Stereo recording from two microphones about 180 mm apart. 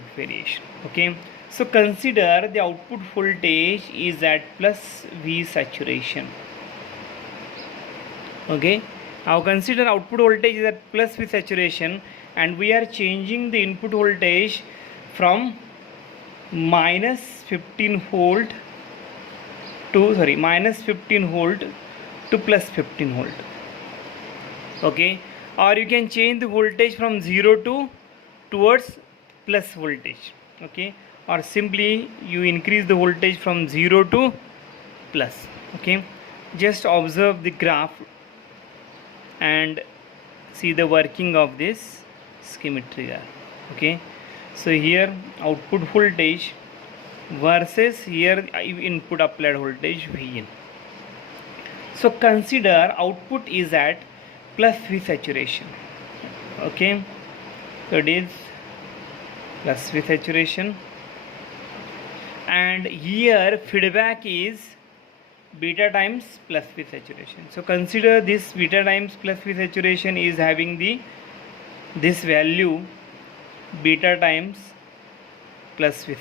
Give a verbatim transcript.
variation. Okay, so consider the output voltage is at plus V saturation. Okay, now consider output voltage is at plus V saturation and we are changing the input voltage from minus fifteen volt to sorry minus fifteen volt to plus fifteen volt. Okay, or you can change the voltage from zero to towards plus voltage. Okay, or simply you increase the voltage from zero to plus. Okay, just observe the graph and see the working of this schematic trigger. Okay, so here output voltage versus here input applied voltage V in. So consider output is at plus V saturation. Okay, so it is plus V saturation and here feedback is beta times plus V saturation. So consider this beta times plus V saturation is having the this value beta times plus V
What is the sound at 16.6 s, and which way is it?
Speech, 40° left (ahead or behind).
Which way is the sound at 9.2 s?
60° left (ahead or behind).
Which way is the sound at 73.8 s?
55° left (ahead or behind).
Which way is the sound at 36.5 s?
55° left (ahead or behind).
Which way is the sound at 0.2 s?
55° left (ahead or behind).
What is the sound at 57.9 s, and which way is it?
Speech, 50° left (ahead or behind).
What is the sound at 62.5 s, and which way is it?
Speech, 55° left (ahead or behind).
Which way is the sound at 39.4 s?
55° left (ahead or behind).